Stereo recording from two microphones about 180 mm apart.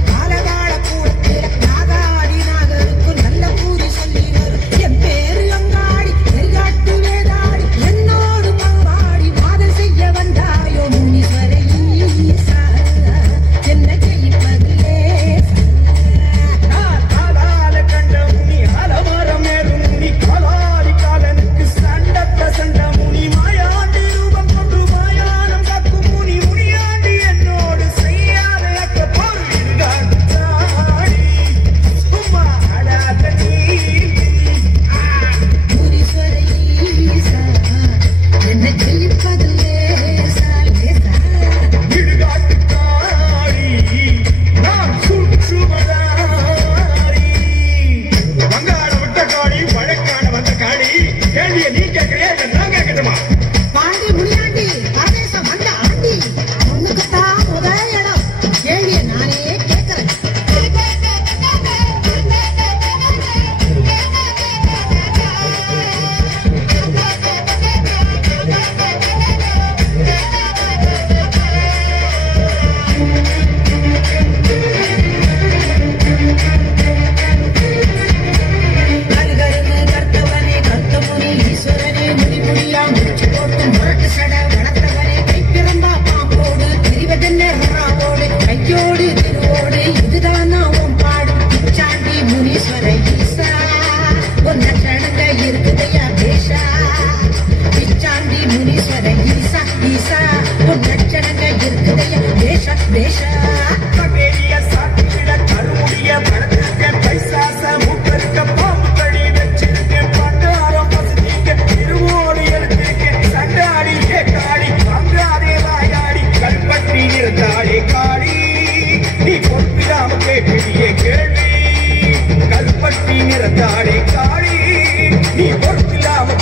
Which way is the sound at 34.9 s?
55° right (ahead or behind).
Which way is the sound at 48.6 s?
45° right (ahead or behind).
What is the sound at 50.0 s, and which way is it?
Music, 45° right (ahead or behind).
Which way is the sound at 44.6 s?
60° right (ahead or behind).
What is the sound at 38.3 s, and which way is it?
Music, 50° right (ahead or behind).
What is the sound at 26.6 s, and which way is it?
Music, 50° right (ahead or behind).